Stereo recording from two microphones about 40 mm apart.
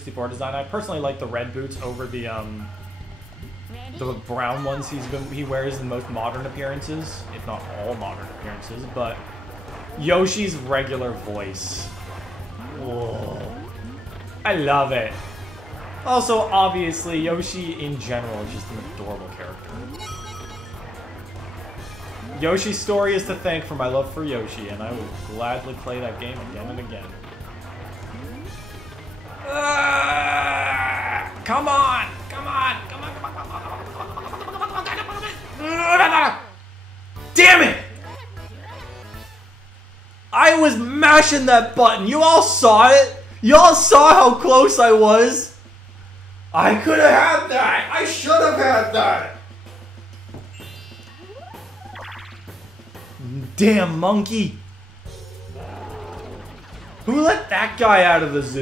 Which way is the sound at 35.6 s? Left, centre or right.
Right.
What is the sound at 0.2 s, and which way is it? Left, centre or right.
Speech, centre.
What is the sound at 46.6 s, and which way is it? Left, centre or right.
A man's voice, right.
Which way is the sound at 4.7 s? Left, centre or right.
Centre.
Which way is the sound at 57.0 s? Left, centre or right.
Centre.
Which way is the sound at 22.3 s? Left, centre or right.
Centre.